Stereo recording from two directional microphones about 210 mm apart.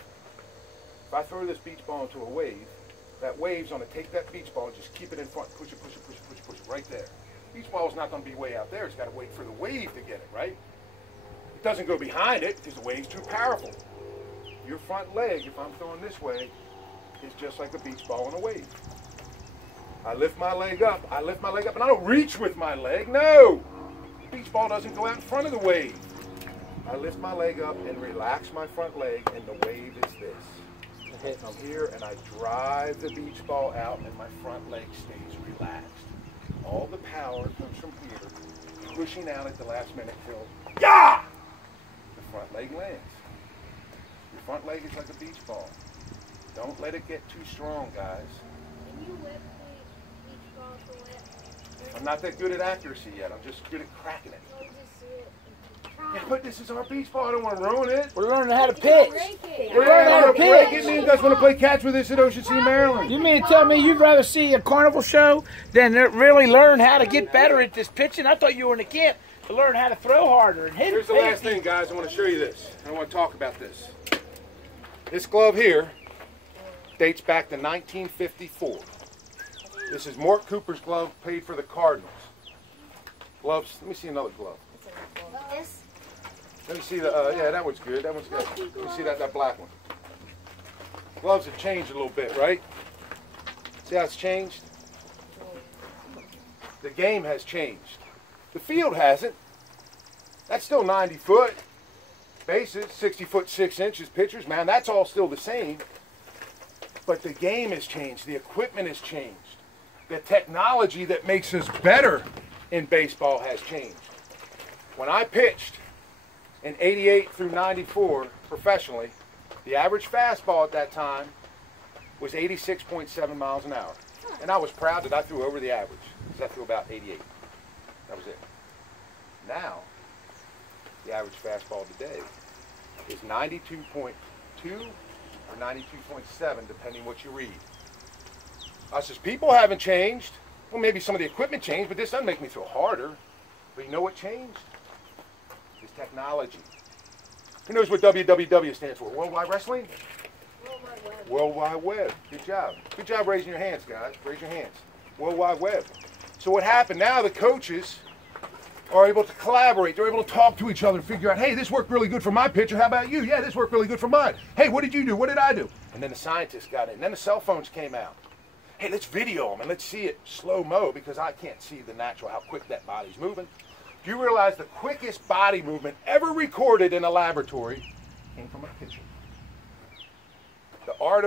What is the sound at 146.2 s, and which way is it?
Speech, 5° left (ahead or behind).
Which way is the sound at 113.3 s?
5° left (ahead or behind).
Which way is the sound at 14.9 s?
10° left (ahead or behind).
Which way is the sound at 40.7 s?
5° left (ahead or behind).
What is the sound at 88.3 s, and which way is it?
Speech, 25° right (ahead or behind).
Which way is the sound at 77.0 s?
5° left (ahead or behind).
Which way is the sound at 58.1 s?
20° right (ahead or behind).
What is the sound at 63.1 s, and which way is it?
Speech, 20° right (ahead or behind).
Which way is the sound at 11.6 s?
5° left (ahead or behind).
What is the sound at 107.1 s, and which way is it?
Speech, 5° left (ahead or behind).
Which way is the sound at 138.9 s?
5° left (ahead or behind).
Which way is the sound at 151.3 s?
5° left (ahead or behind).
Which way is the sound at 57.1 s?
Centre (ahead or behind).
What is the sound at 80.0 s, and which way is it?
Speech, centre (ahead or behind).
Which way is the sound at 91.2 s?
Centre (ahead or behind).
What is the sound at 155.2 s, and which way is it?
Speech, 5° left (ahead or behind).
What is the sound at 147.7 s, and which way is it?
Speech, 5° left (ahead or behind).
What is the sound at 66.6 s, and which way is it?
Speech, 35° left (ahead or behind).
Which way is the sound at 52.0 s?
5° left (ahead or behind).